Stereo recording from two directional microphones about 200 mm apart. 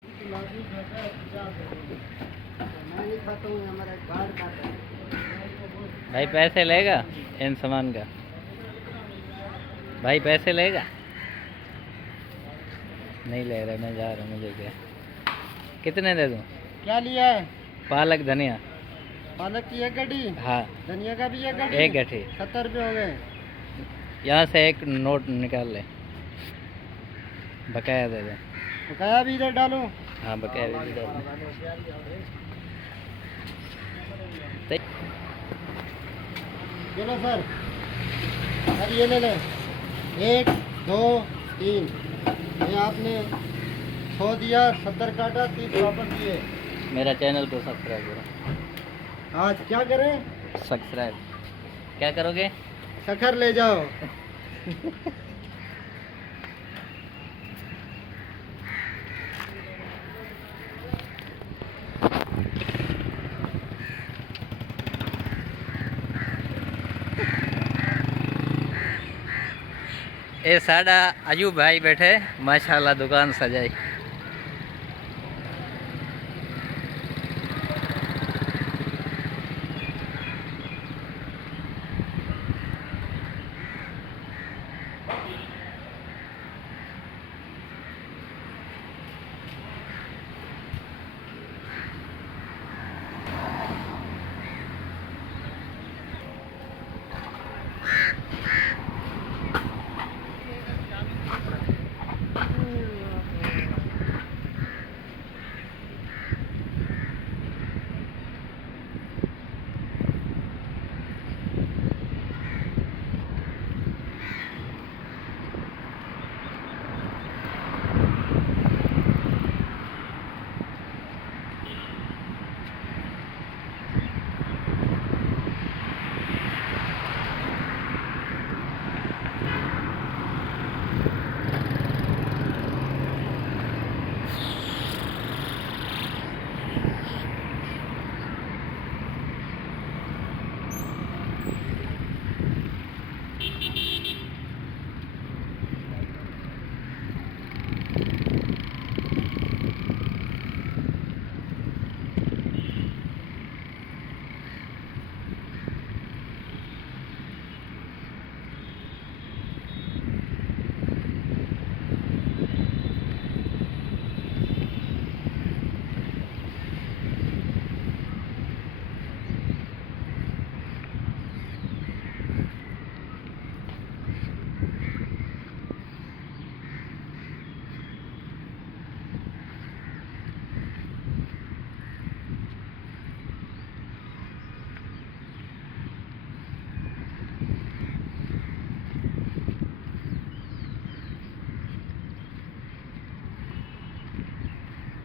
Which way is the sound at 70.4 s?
10° right (ahead or behind).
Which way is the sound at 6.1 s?
Centre (ahead or behind).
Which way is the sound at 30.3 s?
Centre (ahead or behind).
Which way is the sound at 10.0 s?
Centre (ahead or behind).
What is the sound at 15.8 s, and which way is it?
Speech, centre (ahead or behind).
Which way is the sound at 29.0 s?
15° right (ahead or behind).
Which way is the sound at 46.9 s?
5° right (ahead or behind).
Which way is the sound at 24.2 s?
Centre (ahead or behind).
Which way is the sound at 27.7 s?
5° right (ahead or behind).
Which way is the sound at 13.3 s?
Centre (ahead or behind).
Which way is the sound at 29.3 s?
30° right (ahead or behind).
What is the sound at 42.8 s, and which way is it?
Speech, centre (ahead or behind).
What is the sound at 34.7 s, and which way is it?
Speech, 5° right (ahead or behind).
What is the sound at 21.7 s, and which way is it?
Speech, centre (ahead or behind).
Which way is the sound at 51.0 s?
5° right (ahead or behind).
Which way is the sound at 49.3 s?
35° left (ahead or behind).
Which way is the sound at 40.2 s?
5° left (ahead or behind).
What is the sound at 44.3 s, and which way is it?
Speech, 5° left (ahead or behind).